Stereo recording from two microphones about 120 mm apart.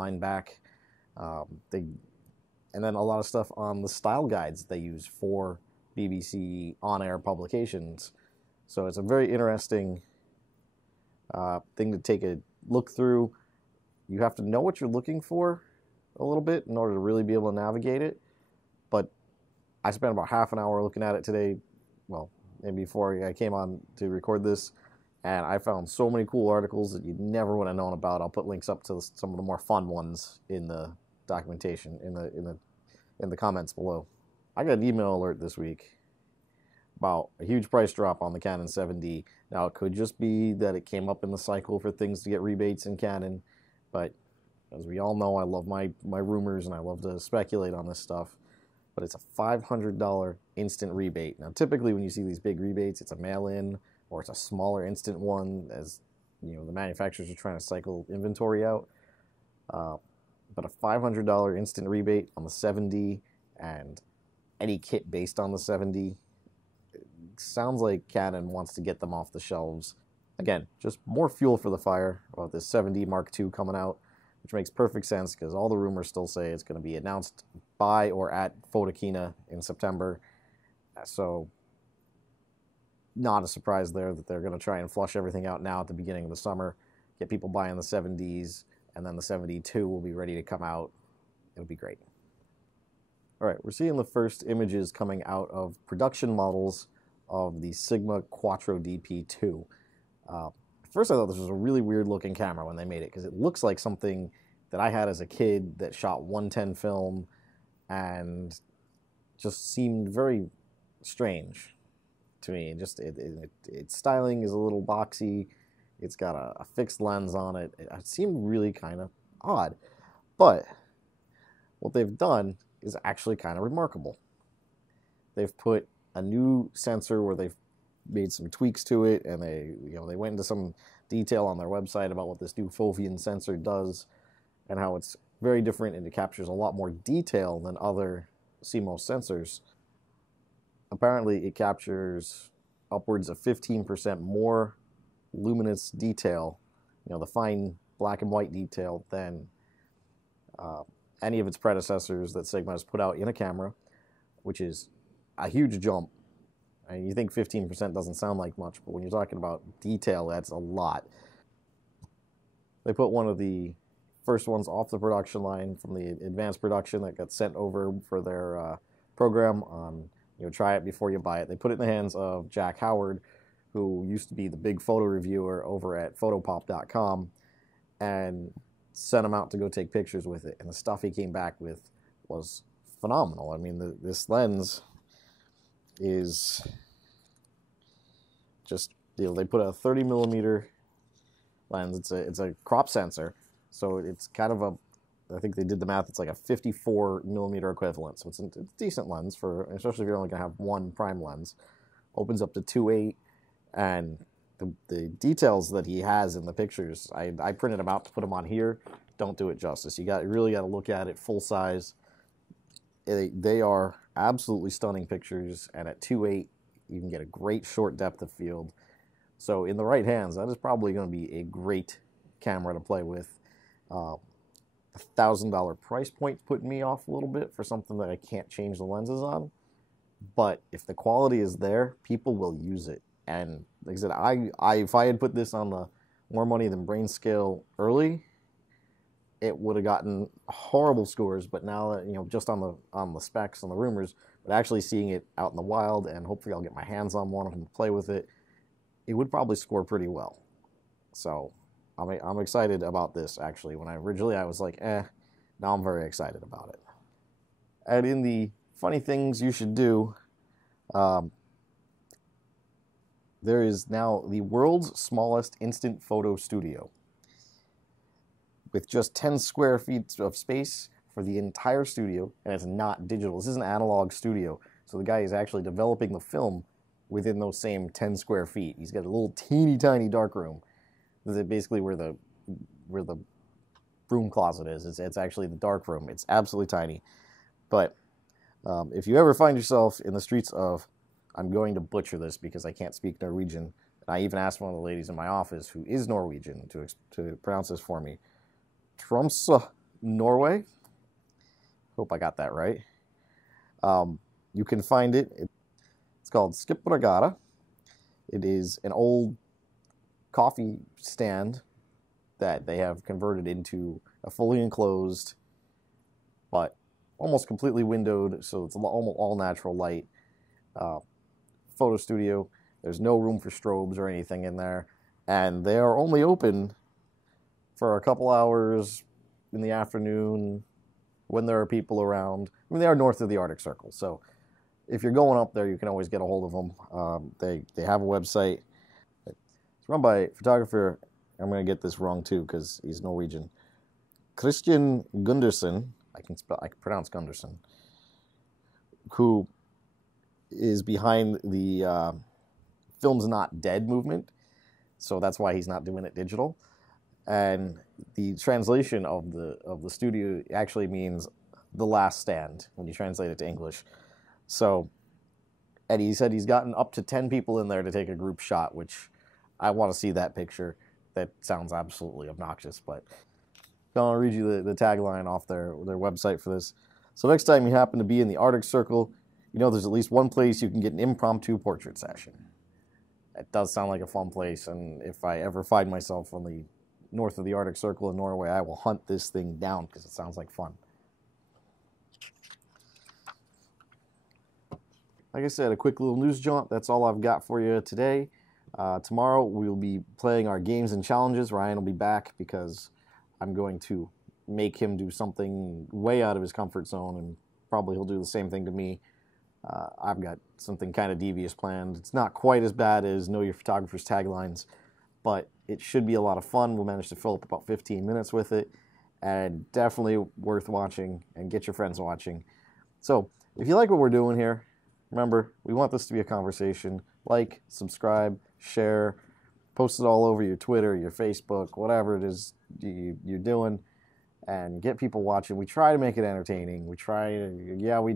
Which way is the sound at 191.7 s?
15° right (ahead or behind).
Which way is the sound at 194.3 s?
10° right (ahead or behind).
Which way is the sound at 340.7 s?
20° right (ahead or behind).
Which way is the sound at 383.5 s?
5° right (ahead or behind).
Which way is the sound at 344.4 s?
40° right (ahead or behind).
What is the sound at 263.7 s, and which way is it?
Speech, 5° right (ahead or behind).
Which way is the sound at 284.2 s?
5° right (ahead or behind).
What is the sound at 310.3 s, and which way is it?
Speech, 15° right (ahead or behind).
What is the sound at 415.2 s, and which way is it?
Speech, 5° right (ahead or behind).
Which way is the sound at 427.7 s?
20° right (ahead or behind).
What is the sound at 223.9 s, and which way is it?
Speech, 20° right (ahead or behind).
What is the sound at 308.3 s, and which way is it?
Speech, 20° right (ahead or behind).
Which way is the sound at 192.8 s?
10° right (ahead or behind).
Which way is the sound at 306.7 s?
15° right (ahead or behind).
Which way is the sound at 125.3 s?
15° right (ahead or behind).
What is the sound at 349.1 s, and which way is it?
Speech, 40° right (ahead or behind).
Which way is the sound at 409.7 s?
25° right (ahead or behind).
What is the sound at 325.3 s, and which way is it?
Speech, 30° right (ahead or behind).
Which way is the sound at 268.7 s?
25° right (ahead or behind).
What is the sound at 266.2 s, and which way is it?
Speech, 20° right (ahead or behind).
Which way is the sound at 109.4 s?
15° right (ahead or behind).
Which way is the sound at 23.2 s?
5° right (ahead or behind).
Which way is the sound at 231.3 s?
5° right (ahead or behind).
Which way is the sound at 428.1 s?
10° right (ahead or behind).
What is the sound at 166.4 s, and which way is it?
Speech, 20° right (ahead or behind).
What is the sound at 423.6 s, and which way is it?
Speech, 10° right (ahead or behind).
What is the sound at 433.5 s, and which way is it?
Speech, 20° right (ahead or behind).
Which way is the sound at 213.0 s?
30° right (ahead or behind).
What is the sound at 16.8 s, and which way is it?
Speech, 15° right (ahead or behind).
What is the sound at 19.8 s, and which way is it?
Speech, 10° right (ahead or behind).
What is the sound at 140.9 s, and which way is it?
Speech, 10° right (ahead or behind).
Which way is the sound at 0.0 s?
5° right (ahead or behind).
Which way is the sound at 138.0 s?
20° right (ahead or behind).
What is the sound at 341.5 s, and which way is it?
Speech, 30° right (ahead or behind).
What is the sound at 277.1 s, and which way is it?
Speech, 15° right (ahead or behind).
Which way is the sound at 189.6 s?
20° right (ahead or behind).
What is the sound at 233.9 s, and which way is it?
Speech, 20° right (ahead or behind).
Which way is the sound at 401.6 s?
30° right (ahead or behind).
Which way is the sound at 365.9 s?
15° right (ahead or behind).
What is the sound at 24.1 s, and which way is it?
Speech, 20° right (ahead or behind).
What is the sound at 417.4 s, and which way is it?
Speech, 20° right (ahead or behind).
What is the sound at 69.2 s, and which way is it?
Speech, 15° right (ahead or behind).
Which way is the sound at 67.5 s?
10° right (ahead or behind).